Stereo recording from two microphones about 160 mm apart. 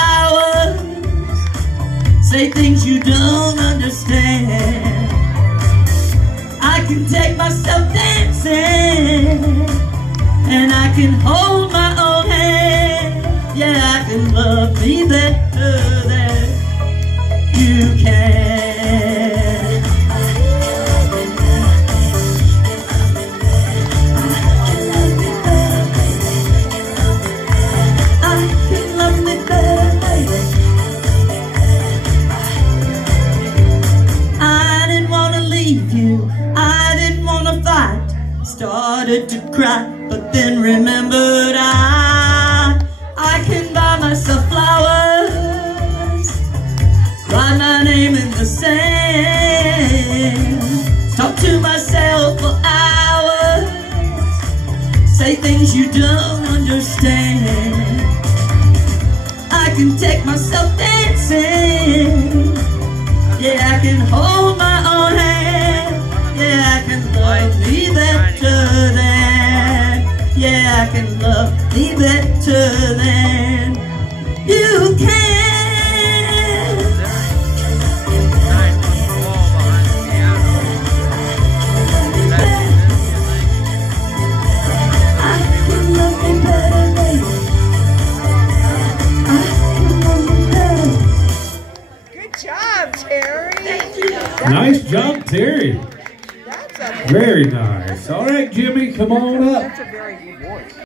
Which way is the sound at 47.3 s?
35° left (ahead or behind).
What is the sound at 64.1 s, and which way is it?
Music, 35° left (ahead or behind).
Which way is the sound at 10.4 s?
35° left (ahead or behind).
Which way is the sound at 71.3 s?
35° left (ahead or behind).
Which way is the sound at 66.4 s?
35° left (ahead or behind).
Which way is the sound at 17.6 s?
35° left (ahead or behind).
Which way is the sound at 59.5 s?
35° left (ahead or behind).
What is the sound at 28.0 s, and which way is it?
Music, 40° left (ahead or behind).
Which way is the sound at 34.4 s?
40° left (ahead or behind).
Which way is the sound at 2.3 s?
35° left (ahead or behind).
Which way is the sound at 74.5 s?
40° left (ahead or behind).